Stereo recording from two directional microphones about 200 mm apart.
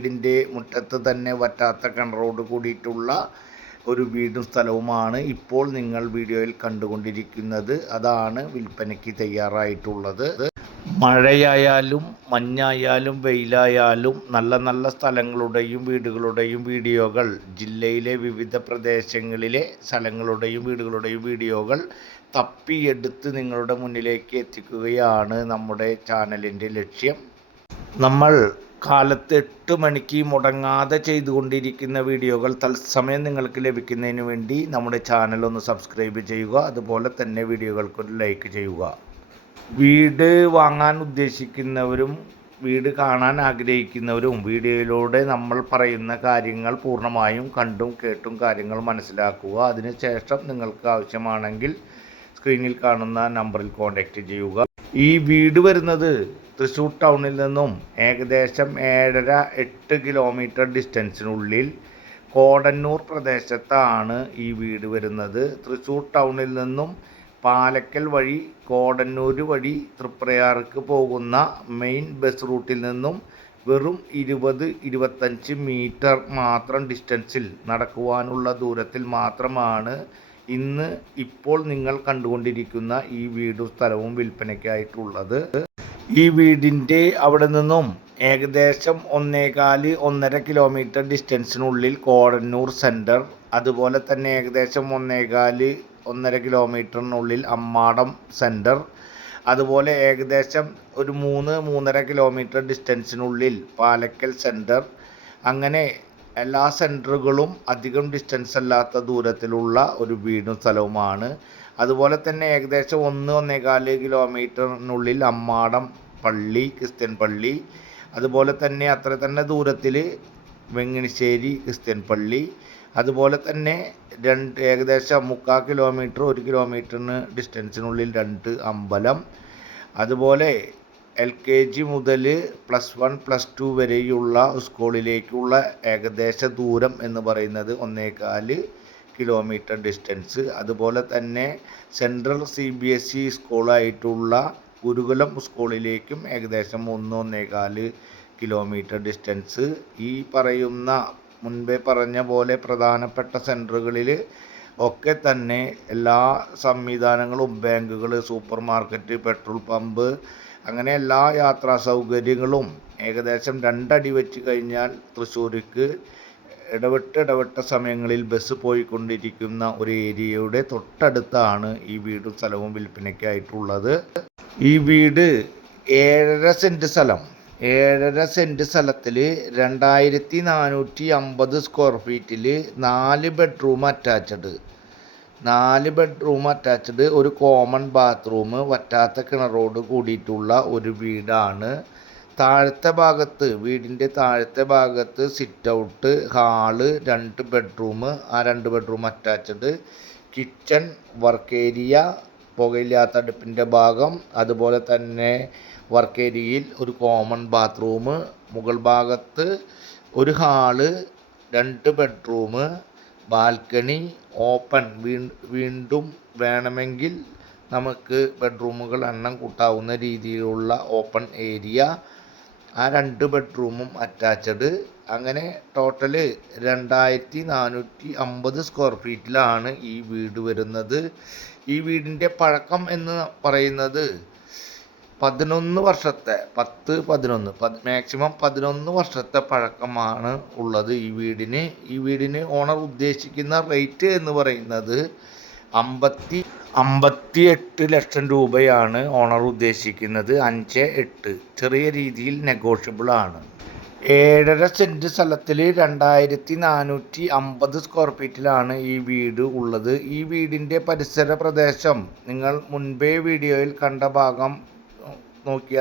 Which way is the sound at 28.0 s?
10° right (ahead or behind).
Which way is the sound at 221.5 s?
25° right (ahead or behind).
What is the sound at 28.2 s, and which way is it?
Speech, 25° right (ahead or behind).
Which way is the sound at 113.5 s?
25° right (ahead or behind).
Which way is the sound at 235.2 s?
25° right (ahead or behind).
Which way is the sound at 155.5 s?
25° right (ahead or behind).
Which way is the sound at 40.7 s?
5° right (ahead or behind).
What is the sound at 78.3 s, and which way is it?
Speech, 25° right (ahead or behind).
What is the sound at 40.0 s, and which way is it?
Speech, 25° right (ahead or behind).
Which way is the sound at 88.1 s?
25° right (ahead or behind).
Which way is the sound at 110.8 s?
25° right (ahead or behind).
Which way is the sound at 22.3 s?
25° right (ahead or behind).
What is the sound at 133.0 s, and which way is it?
Speech, 20° right (ahead or behind).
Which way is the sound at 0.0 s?
25° right (ahead or behind).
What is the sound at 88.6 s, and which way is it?
Speech, 25° right (ahead or behind).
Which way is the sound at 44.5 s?
15° right (ahead or behind).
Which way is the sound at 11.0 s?
35° right (ahead or behind).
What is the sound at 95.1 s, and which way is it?
Speech, 25° right (ahead or behind).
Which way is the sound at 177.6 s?
20° right (ahead or behind).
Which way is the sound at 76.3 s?
10° right (ahead or behind).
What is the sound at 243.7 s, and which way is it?
Speech, 15° right (ahead or behind).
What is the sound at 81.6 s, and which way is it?
Speech, 20° right (ahead or behind).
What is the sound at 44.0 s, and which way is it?
Speech, 10° right (ahead or behind).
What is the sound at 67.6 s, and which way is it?
Speech, 25° right (ahead or behind).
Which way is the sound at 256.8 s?
Centre (ahead or behind).